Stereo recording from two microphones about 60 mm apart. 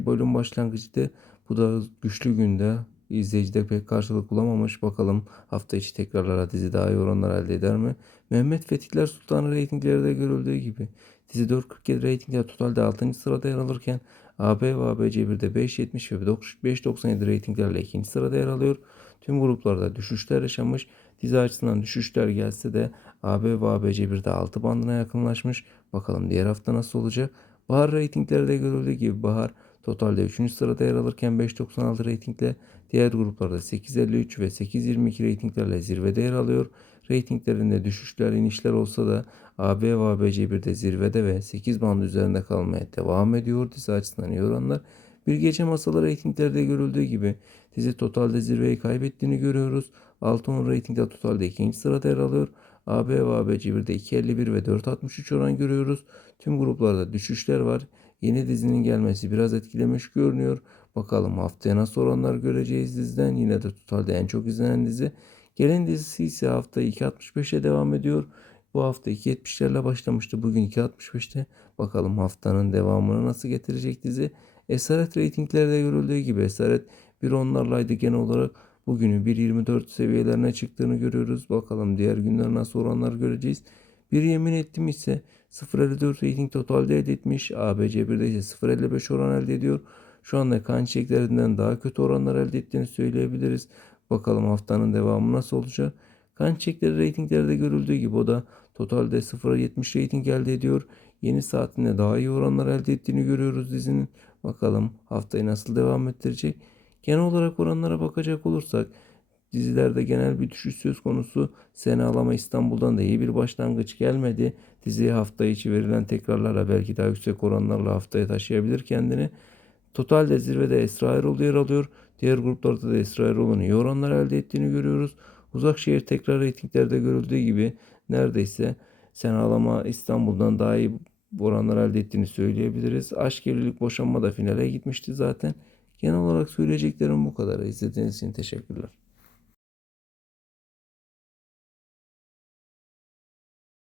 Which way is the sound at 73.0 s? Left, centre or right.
Left.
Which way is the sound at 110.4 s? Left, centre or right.
Left.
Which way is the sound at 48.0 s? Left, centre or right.
Left.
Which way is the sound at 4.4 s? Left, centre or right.
Left.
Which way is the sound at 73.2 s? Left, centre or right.
Left.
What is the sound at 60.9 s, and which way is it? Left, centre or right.
Speech, left.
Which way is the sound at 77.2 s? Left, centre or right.
Left.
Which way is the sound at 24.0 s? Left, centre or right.
Left.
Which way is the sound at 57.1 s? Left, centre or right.
Left.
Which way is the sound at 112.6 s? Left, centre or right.
Left.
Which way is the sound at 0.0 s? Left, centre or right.
Left.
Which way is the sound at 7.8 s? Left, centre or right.
Left.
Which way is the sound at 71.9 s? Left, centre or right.
Left.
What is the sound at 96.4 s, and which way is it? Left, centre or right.
Speech, left.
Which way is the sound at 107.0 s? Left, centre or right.
Left.